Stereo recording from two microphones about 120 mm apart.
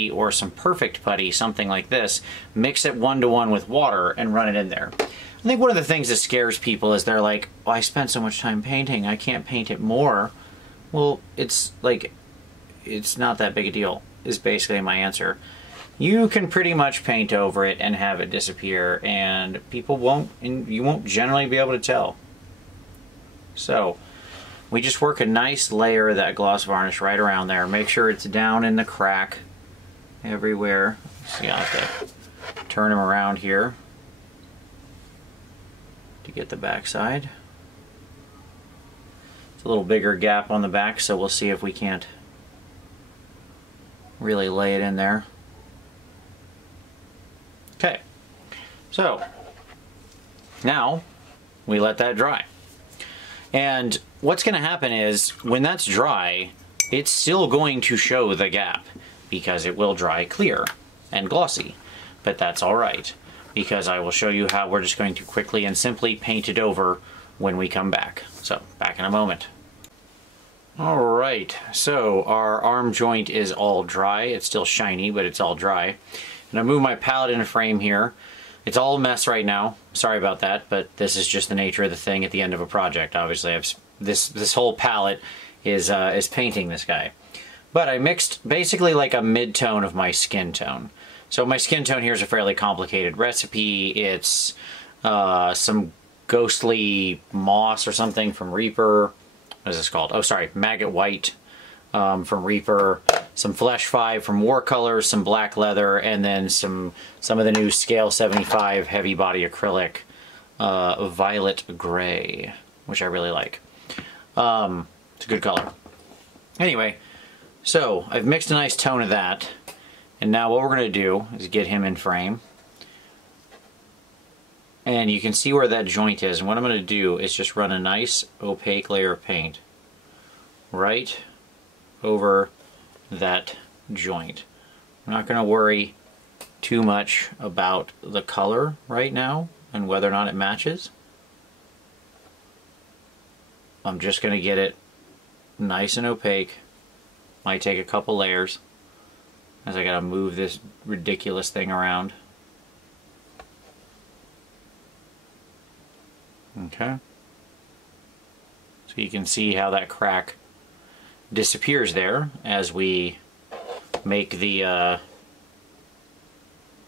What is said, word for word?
or some Perfect Putty, something like this, mix it one-to-one with water and run it in there. I think one of the things that scares people is they're like, oh, I spent so much time painting, I can't paint it more. Well, it's like, it's not that big a deal, is basically my answer. You can pretty much paint over it and have it disappear, and people won't, and you won't generally be able to tell. So, we just work a nice layer of that gloss varnish right around there. Make sure it's down in the crack everywhere. So you have to turn them around here to get the back side. It's a little bigger gap on the back, so we'll see if we can't really lay it in there. Okay, so now we let that dry. And what's going to happen is when that's dry, it's still going to show the gap because it will dry clear and glossy. But that's all right, because I will show you how we're just going to quickly and simply paint it over when we come back. So, back in a moment. Alright, so our arm joint is all dry. It's still shiny, but it's all dry. And I move my palette in a frame here. It's all a mess right now. Sorry about that, but this is just the nature of the thing at the end of a project. Obviously, I've, this this whole palette is uh, is painting this guy. But I mixed basically like a mid-tone of my skin tone. So my skin tone here is a fairly complicated recipe. It's uh, some ghostly moss or something from Reaper. What is this called? Oh, sorry, Maggot White um, from Reaper. Some Flesh five from War Colors, some black leather, and then some some of the new Scale seventy-five heavy body acrylic uh, violet gray, which I really like. Um, it's a good color. Anyway, so I've mixed a nice tone of that, and now what we're going to do is get him in frame. And you can see where that joint is, and what I'm going to do is just run a nice opaque layer of paint right over that joint. I'm not going to worry too much about the color right now and whether or not it matches. I'm just going to get it nice and opaque. Might take a couple layers as I got to move this ridiculous thing around. Okay. So you can see how that crack disappears there as we make the uh,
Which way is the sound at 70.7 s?
45° right (ahead or behind).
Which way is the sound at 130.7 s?
35° right (ahead or behind).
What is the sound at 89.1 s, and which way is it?
Speech, 45° right (ahead or behind).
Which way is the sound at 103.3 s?
30° right (ahead or behind).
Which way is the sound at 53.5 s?
40° right (ahead or behind).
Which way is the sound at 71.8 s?
50° right (ahead or behind).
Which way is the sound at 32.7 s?
40° right (ahead or behind).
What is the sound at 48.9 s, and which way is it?
Speech, 45° right (ahead or behind).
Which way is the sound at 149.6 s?
40° right (ahead or behind).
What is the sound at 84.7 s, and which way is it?
Speech, 55° right (ahead or behind).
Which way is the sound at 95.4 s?
45° right (ahead or behind).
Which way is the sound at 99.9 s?
45° right (ahead or behind).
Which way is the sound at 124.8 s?
40° right (ahead or behind).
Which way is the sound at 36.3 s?
30° right (ahead or behind).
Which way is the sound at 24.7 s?
30° right (ahead or behind).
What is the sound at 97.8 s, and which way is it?
Speech, 30° right (ahead or behind).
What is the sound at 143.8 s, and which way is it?
Speech, 40° right (ahead or behind).